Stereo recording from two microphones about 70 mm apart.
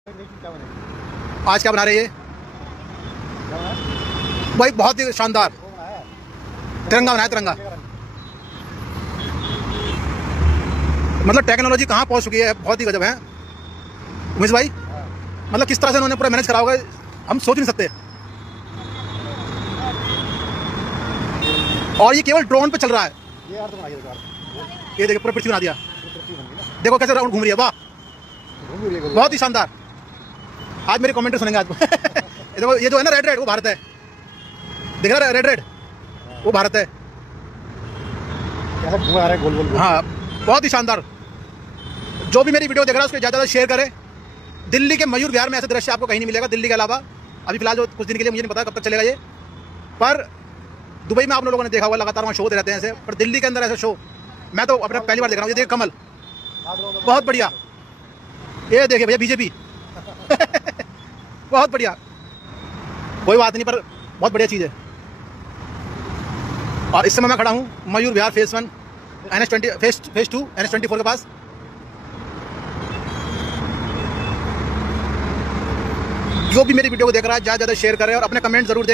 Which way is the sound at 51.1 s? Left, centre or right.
Centre.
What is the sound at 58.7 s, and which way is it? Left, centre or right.
A man's voice, centre.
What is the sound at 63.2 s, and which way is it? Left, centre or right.
A man's voice, centre.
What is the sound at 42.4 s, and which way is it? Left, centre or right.
A man's voice, centre.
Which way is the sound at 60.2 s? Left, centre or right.
Centre.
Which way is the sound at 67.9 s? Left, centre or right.
Centre.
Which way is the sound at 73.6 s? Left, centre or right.
Right.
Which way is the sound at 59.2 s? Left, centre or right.
Centre.